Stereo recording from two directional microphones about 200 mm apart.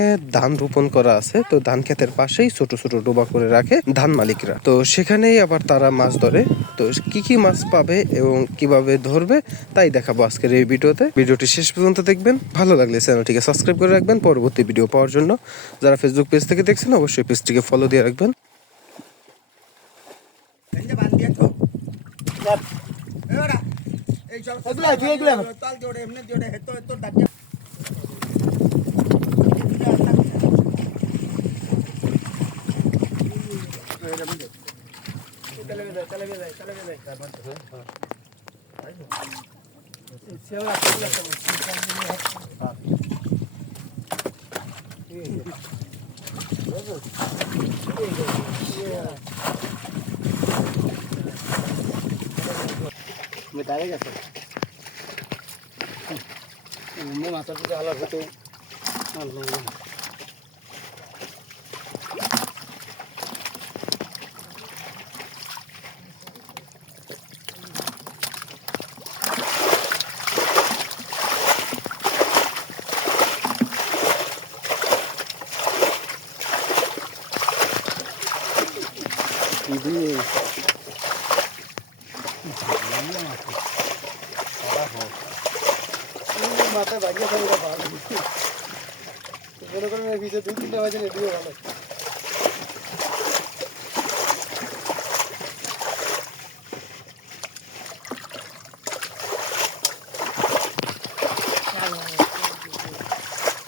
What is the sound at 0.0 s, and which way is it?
Speech, 55° left (ahead or behind).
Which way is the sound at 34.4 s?
45° left (ahead or behind).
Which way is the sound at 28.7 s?
Centre (ahead or behind).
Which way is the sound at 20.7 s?
50° left (ahead or behind).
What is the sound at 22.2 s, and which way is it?
Boat, centre (ahead or behind).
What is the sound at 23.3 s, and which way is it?
Speech, 55° left (ahead or behind).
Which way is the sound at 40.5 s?
45° left (ahead or behind).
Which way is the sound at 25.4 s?
60° left (ahead or behind).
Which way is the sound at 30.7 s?
45° left (ahead or behind).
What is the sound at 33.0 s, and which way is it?
Boat, 45° left (ahead or behind).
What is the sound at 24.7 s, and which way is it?
Speech, 25° left (ahead or behind).